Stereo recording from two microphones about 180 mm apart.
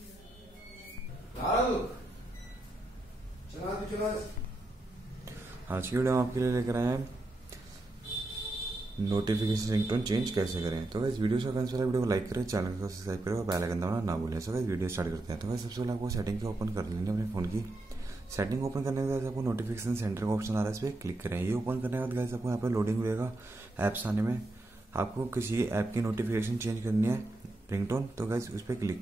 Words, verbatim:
आज की वीडियो हम आपके लिए लेकर आए हैं नोटिफिकेशन रिंगटोन चेंज कैसे करें। तो गाइस वीडियो से पहले वीडियो को लाइक करें, चैनल को सब्सक्राइब करें और बेल आइकन दबाना ना भूलें। सो गाइस वीडियो स्टार्ट करते हैं। तो गाइस सबसे पहले आपको सेटिंग को ओपन कर लेंगे अपने फोन की। सेटिंग ओपन करने के बाद आपको नोटिफिकेशन सेंटर का ऑप्शन आ रहा है, इस पर क्लिक करें। ये ओपन करने के बाद गाइस आपको यहाँ पर लोडिंग हुएगा ऐप्स आने में। आपको किसी ऐप की नोटिफिकेशन चेंज करनी है रिंगटोन, तो गाइस उस पर क्लिक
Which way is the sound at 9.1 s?
20° right (ahead or behind).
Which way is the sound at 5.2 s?
15° right (ahead or behind).